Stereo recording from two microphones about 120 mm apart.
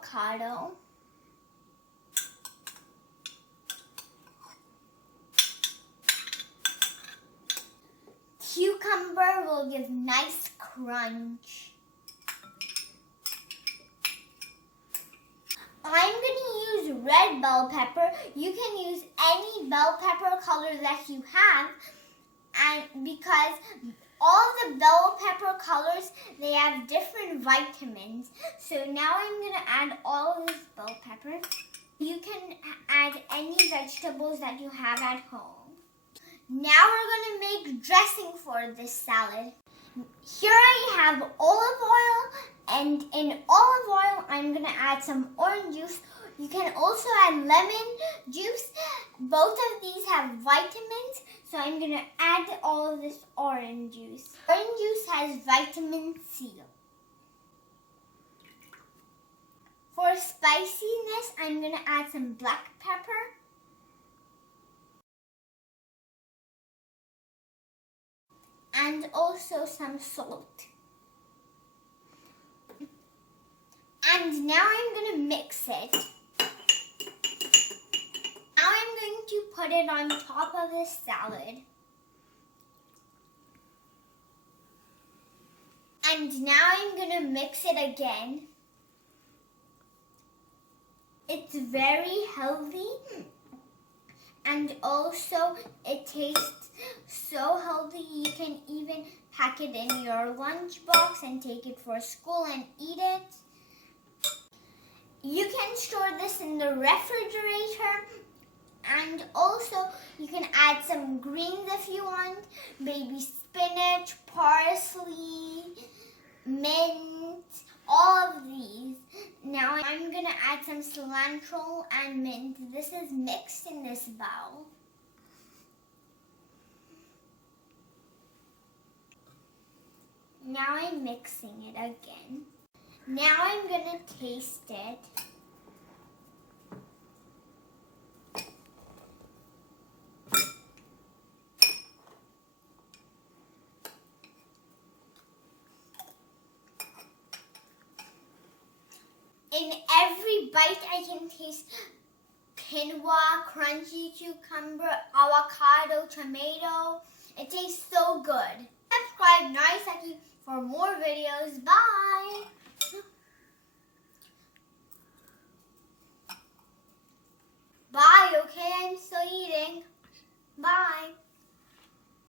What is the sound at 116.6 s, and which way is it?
A child's voice, 35° right (ahead or behind).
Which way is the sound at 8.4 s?
25° right (ahead or behind).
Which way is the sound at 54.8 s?
30° right (ahead or behind).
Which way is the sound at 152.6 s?
30° right (ahead or behind).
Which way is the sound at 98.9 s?
30° right (ahead or behind).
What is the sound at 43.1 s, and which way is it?
A child's voice, 25° right (ahead or behind).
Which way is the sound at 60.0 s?
30° right (ahead or behind).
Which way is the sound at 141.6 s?
25° right (ahead or behind).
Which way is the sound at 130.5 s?
30° right (ahead or behind).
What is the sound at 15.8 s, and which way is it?
A child's voice, 30° right (ahead or behind).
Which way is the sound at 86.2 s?
30° right (ahead or behind).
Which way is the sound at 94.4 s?
30° right (ahead or behind).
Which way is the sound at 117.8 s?
35° right (ahead or behind).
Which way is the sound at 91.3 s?
25° right (ahead or behind).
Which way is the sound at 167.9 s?
30° right (ahead or behind).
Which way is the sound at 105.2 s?
30° right (ahead or behind).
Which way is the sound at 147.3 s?
25° right (ahead or behind).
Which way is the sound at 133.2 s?
40° right (ahead or behind).